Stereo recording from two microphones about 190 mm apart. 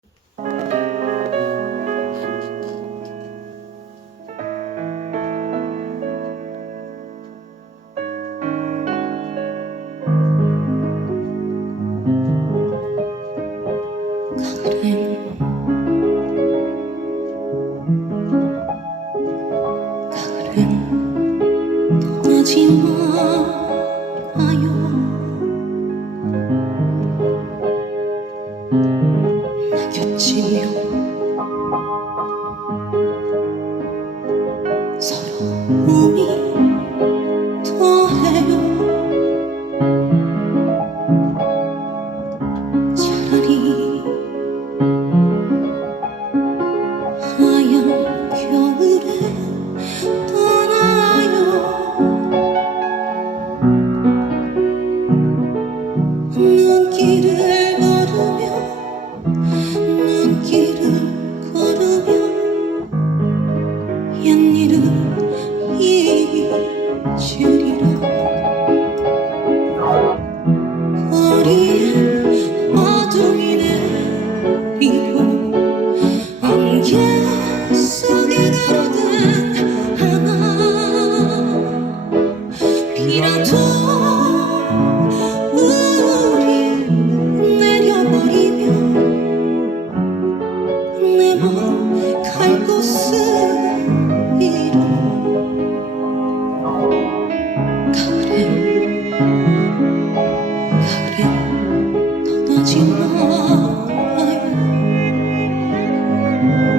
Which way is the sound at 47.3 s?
40° right (ahead or behind).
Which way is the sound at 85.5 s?
40° right (ahead or behind).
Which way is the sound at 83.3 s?
40° right (ahead or behind).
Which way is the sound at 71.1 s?
40° right (ahead or behind).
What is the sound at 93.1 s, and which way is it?
Music, 40° right (ahead or behind).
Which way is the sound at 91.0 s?
40° right (ahead or behind).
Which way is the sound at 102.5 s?
40° right (ahead or behind).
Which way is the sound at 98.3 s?
40° right (ahead or behind).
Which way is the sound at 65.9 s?
40° right (ahead or behind).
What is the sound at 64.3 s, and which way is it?
Music, 40° right (ahead or behind).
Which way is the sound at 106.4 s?
40° right (ahead or behind).